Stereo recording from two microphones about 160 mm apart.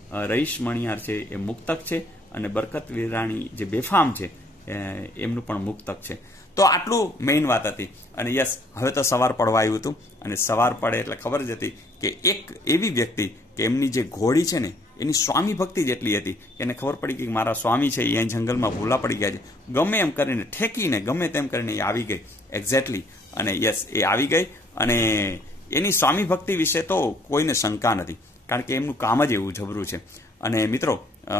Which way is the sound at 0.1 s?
10° left (ahead or behind).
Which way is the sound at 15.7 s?
15° left (ahead or behind).